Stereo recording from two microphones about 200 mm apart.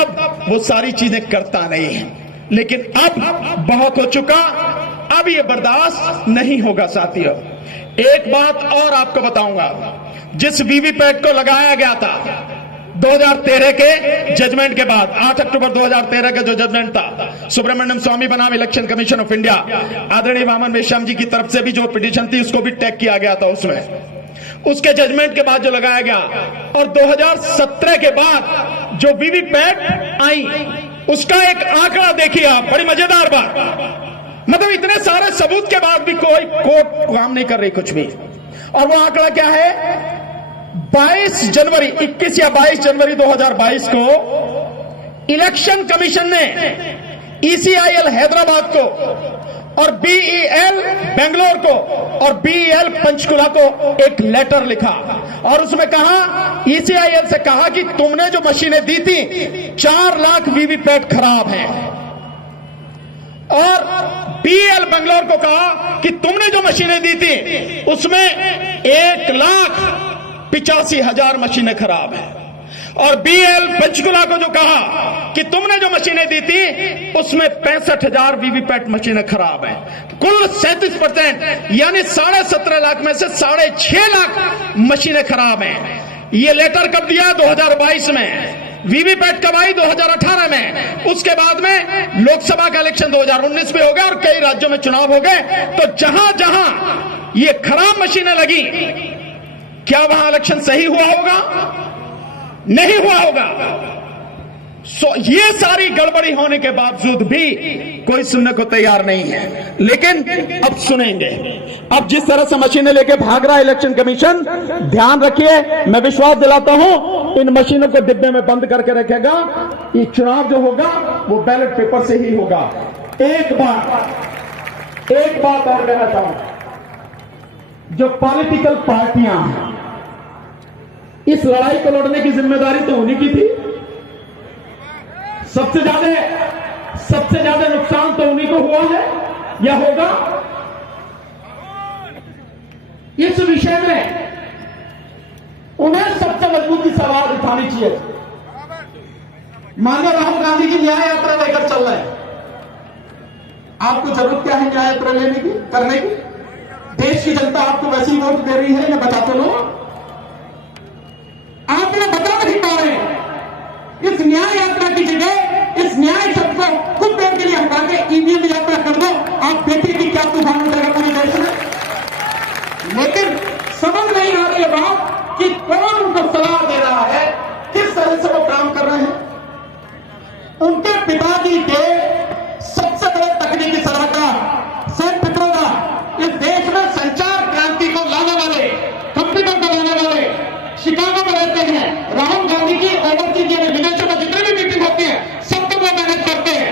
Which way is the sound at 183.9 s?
30° right (ahead or behind).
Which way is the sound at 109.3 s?
50° left (ahead or behind).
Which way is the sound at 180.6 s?
35° right (ahead or behind).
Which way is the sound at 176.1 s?
25° right (ahead or behind).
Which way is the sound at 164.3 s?
30° right (ahead or behind).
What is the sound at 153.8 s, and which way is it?
A woman's voice, 30° right (ahead or behind).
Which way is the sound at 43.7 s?
45° left (ahead or behind).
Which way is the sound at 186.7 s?
20° right (ahead or behind).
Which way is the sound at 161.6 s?
30° right (ahead or behind).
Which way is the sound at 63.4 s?
45° left (ahead or behind).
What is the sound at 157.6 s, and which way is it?
A woman's voice, 35° right (ahead or behind).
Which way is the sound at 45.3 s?
45° left (ahead or behind).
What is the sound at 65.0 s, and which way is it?
A man's voice, 40° left (ahead or behind).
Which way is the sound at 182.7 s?
35° right (ahead or behind).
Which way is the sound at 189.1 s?
5° right (ahead or behind).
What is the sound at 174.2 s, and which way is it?
A woman's voice, 10° right (ahead or behind).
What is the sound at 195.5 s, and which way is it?
Music, 5° right (ahead or behind).